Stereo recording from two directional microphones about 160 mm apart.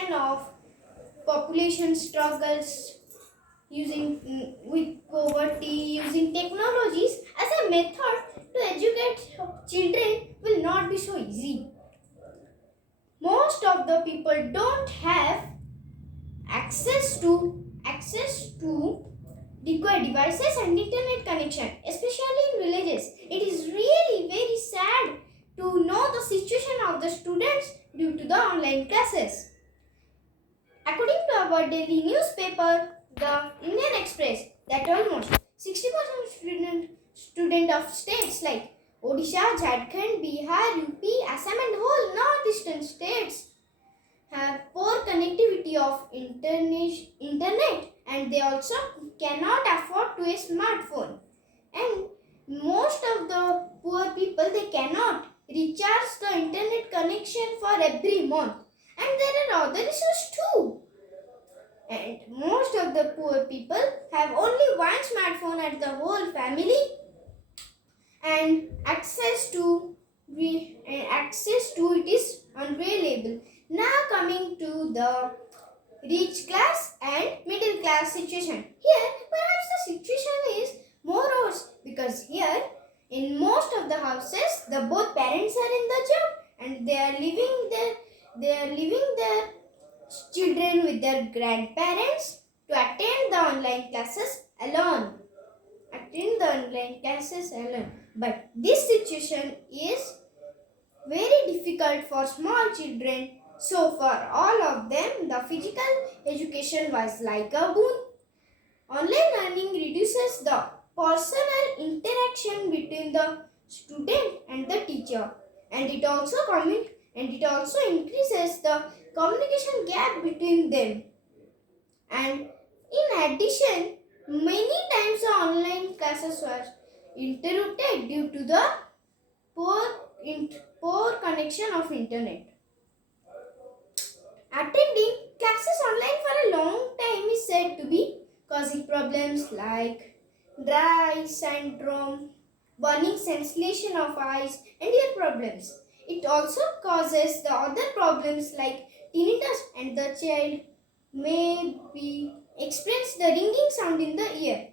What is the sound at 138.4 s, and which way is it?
A woman's voice, 25° right (ahead or behind).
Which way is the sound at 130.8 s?
20° right (ahead or behind).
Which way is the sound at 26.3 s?
30° right (ahead or behind).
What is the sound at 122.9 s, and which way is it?
A child's voice, 20° right (ahead or behind).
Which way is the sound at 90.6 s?
20° right (ahead or behind).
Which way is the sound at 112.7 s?
20° right (ahead or behind).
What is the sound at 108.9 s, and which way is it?
A child's voice, 20° right (ahead or behind).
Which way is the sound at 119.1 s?
20° right (ahead or behind).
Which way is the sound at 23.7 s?
30° right (ahead or behind).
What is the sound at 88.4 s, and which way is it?
Child singing, 20° right (ahead or behind).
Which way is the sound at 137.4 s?
20° right (ahead or behind).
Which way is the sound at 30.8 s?
30° right (ahead or behind).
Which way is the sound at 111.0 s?
20° right (ahead or behind).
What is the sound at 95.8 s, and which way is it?
A child's voice, 20° right (ahead or behind).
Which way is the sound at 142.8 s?
20° right (ahead or behind).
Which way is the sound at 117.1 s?
20° right (ahead or behind).